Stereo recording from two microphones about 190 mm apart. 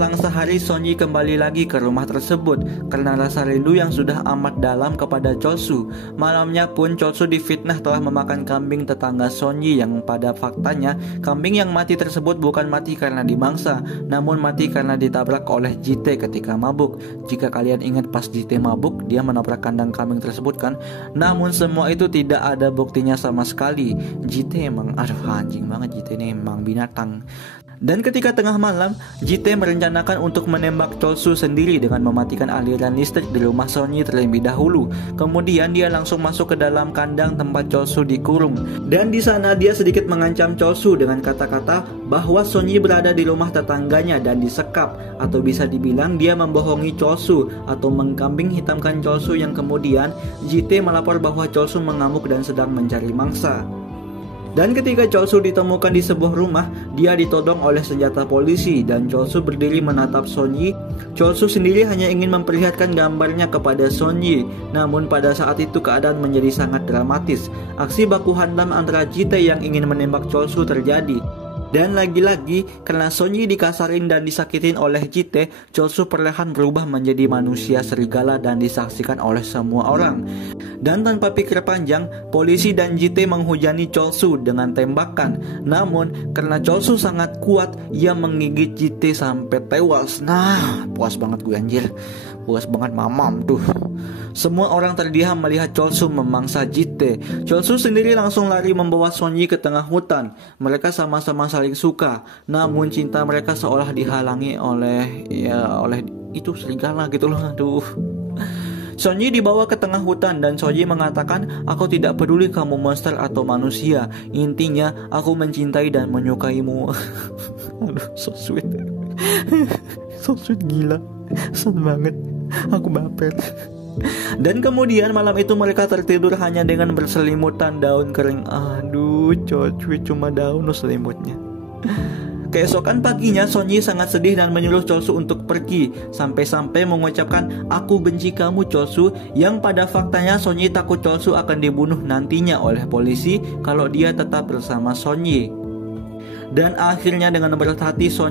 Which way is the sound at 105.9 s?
60° right (ahead or behind).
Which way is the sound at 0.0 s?
55° right (ahead or behind).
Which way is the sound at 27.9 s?
60° right (ahead or behind).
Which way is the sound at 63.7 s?
60° right (ahead or behind).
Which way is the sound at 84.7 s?
65° right (ahead or behind).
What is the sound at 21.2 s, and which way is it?
Speech, 65° right (ahead or behind).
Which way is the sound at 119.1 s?
60° right (ahead or behind).